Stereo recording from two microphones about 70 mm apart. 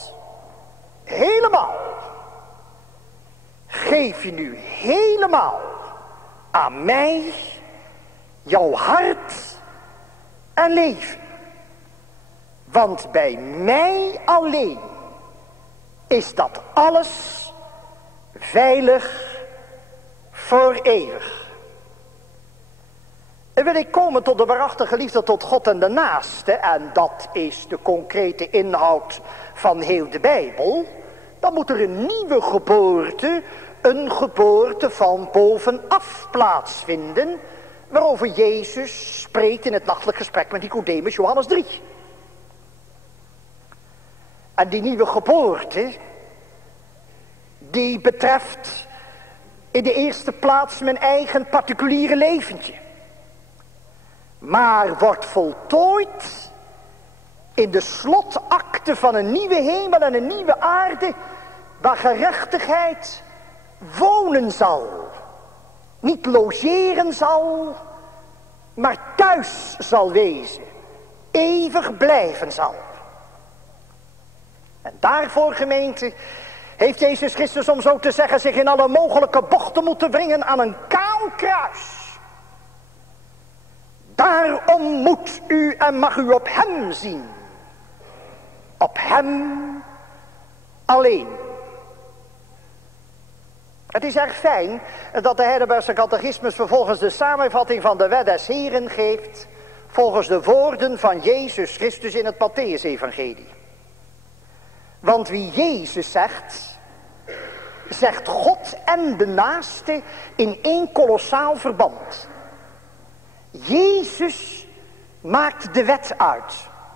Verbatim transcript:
helemaal, geef je nu helemaal aan mij jouw hart en leven. Want bij mij alleen is dat alles veilig voor eeuwig. En wil ik komen tot de waarachtige liefde tot God en de naaste, en dat is de concrete inhoud van heel de Bijbel, dan moet er een nieuwe geboorte, een geboorte van bovenaf plaatsvinden, waarover Jezus spreekt in het nachtelijk gesprek met Nicodemus, Johannes drie. En die nieuwe geboorte, die betreft in de eerste plaats mijn eigen particuliere leventje. Maar wordt voltooid in de slotakte van een nieuwe hemel en een nieuwe aarde, waar gerechtigheid wonen zal. Niet logeren zal, maar thuis zal wezen. Eeuwig blijven zal. En daarvoor, gemeente, heeft Jezus Christus, om zo te zeggen, zich in alle mogelijke bochten moeten wringen aan een kaal kruis. Daarom moet u en mag u op hem zien. Op hem alleen. Het is erg fijn dat de Heidelbergse catechismus vervolgens de samenvatting van de wet des Heren geeft, volgens de woorden van Jezus Christus in het Mattheüs-evangelie. Want wie Jezus zegt, zegt God en de naaste in één kolossaal verband. Jezus maakt de wet uit.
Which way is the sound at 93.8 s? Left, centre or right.
Right.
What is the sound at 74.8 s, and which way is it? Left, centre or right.
A man's voice, right.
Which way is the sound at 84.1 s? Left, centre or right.
Right.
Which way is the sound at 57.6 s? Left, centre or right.
Right.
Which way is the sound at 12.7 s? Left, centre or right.
Right.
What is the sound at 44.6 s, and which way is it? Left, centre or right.
A man's voice, right.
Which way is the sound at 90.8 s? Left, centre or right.
Right.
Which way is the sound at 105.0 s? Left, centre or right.
Right.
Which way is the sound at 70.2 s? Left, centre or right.
Right.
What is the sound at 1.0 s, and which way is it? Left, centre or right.
Sigh, right.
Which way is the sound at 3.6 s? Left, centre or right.
Right.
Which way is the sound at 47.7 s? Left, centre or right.
Right.